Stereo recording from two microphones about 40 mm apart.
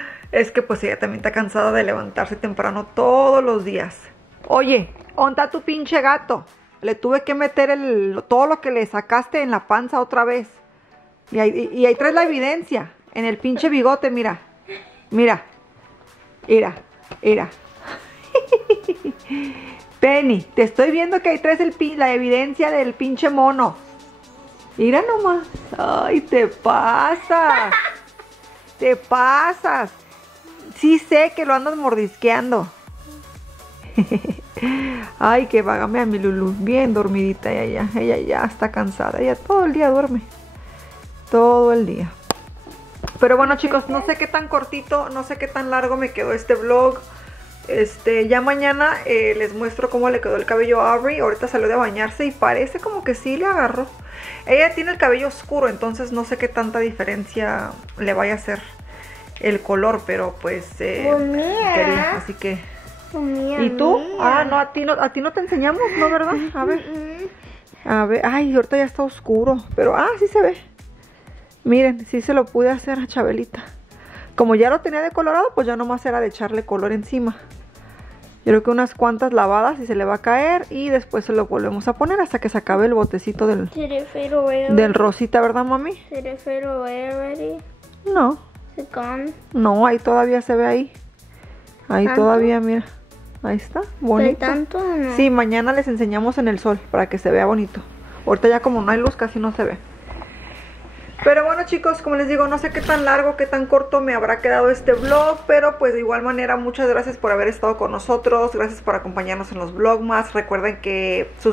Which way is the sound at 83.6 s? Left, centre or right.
Centre.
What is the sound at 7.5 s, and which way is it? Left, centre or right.
Speech, right.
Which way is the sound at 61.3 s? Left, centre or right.
Left.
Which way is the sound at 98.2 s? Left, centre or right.
Right.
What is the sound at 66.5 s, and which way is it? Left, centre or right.
Speech, right.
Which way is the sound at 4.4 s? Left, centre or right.
Right.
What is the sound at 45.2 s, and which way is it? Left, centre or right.
Speech, centre.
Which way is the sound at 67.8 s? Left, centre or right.
Right.